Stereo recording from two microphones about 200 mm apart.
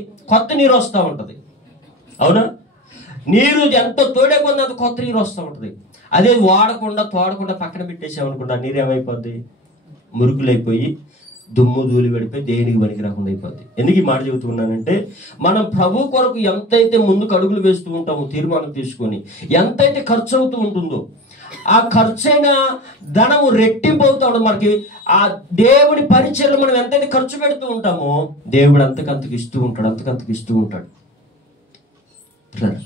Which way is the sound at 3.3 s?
35° left (ahead or behind).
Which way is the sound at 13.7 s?
35° left (ahead or behind).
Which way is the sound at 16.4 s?
35° left (ahead or behind).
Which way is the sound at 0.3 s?
35° left (ahead or behind).